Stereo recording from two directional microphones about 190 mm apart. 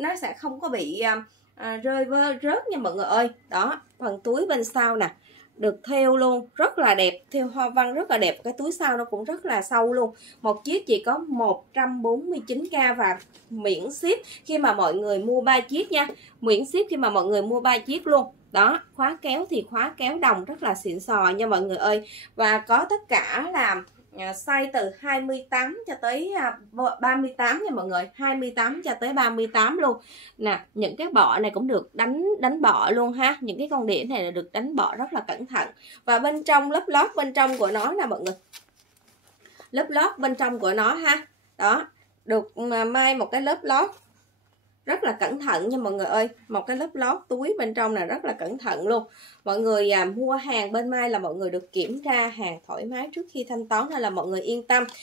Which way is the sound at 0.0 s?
20° right (ahead or behind).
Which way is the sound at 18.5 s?
30° right (ahead or behind).